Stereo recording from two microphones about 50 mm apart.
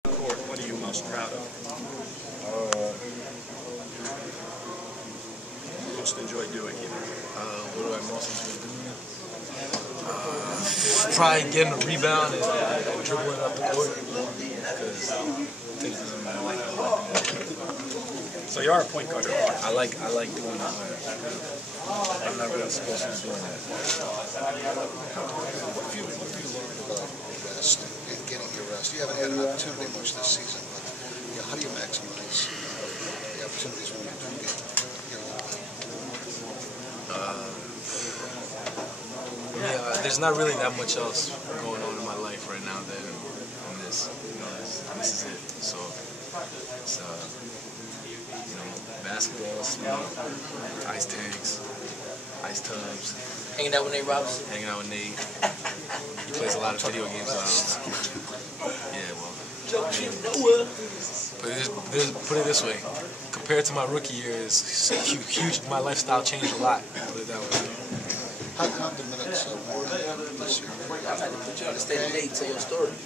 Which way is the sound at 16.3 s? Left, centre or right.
Centre.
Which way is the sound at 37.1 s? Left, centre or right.
Centre.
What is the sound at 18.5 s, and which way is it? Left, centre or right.
Speech, centre.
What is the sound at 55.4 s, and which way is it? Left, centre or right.
Hiss, centre.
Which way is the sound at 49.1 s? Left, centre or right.
Centre.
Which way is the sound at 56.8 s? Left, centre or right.
Centre.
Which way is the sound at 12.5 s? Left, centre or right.
Centre.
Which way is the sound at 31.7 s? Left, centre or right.
Left.